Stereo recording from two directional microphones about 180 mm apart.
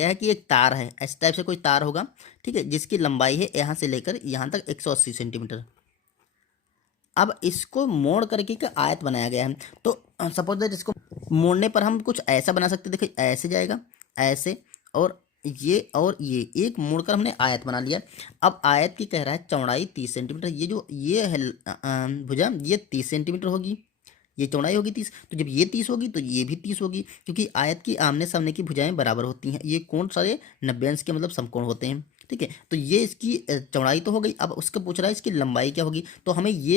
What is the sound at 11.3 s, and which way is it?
Speech, 35° left (ahead or behind).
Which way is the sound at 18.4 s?
40° left (ahead or behind).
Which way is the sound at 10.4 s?
20° left (ahead or behind).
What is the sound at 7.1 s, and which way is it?
Speech, 40° left (ahead or behind).